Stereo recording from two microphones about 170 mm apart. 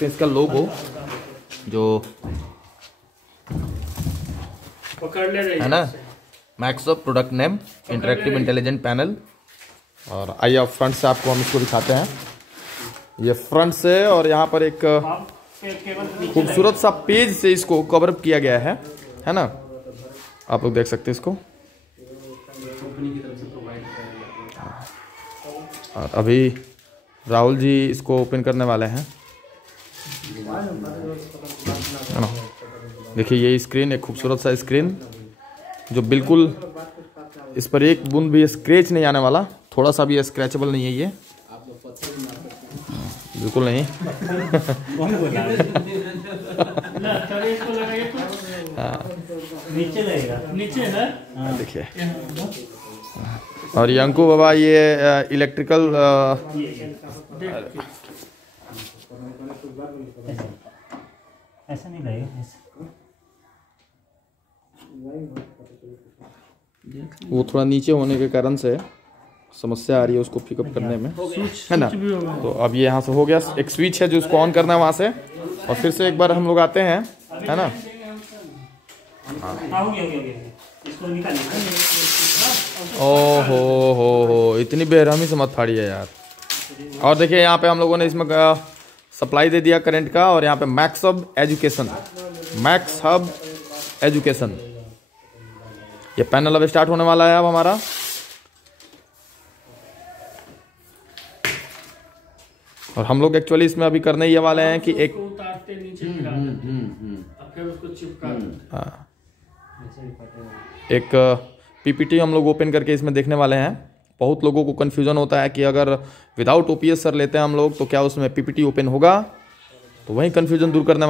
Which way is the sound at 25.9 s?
5° left (ahead or behind).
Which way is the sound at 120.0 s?
5° left (ahead or behind).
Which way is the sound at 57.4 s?
5° right (ahead or behind).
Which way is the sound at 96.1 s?
5° left (ahead or behind).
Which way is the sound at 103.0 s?
10° left (ahead or behind).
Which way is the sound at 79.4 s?
Centre (ahead or behind).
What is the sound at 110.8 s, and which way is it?
A man's voice, 10° left (ahead or behind).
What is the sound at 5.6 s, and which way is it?
Speech, centre (ahead or behind).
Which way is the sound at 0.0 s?
10° right (ahead or behind).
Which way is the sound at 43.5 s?
Centre (ahead or behind).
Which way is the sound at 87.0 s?
5° left (ahead or behind).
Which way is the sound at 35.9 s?
5° left (ahead or behind).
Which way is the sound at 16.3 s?
15° left (ahead or behind).